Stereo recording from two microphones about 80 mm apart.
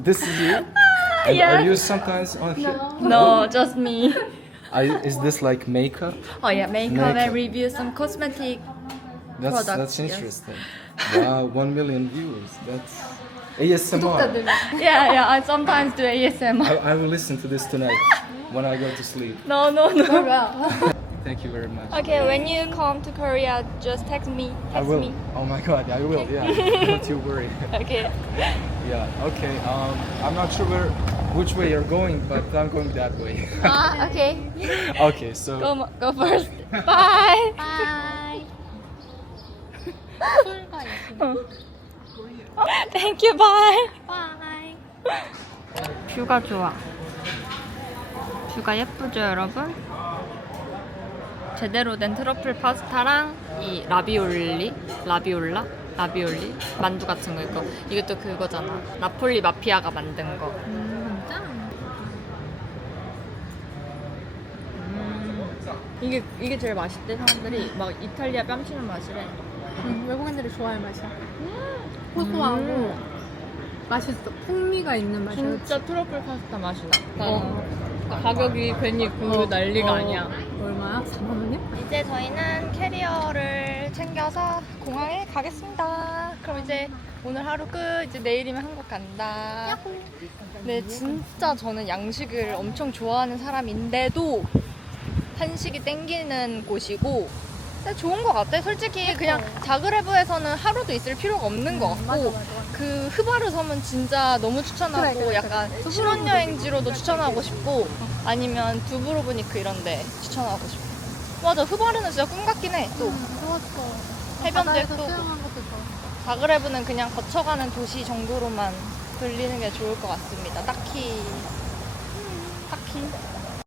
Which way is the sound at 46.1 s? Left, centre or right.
Right.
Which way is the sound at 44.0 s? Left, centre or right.
Left.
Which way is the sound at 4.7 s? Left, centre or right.
Right.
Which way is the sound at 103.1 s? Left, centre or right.
Centre.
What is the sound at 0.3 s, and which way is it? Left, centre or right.
Speech, centre.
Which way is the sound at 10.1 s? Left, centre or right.
Right.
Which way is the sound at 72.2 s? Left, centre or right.
Left.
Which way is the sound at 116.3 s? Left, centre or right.
Centre.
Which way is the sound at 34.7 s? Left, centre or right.
Centre.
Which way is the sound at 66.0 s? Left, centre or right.
Centre.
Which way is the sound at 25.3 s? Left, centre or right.
Right.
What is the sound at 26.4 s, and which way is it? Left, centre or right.
Speech, centre.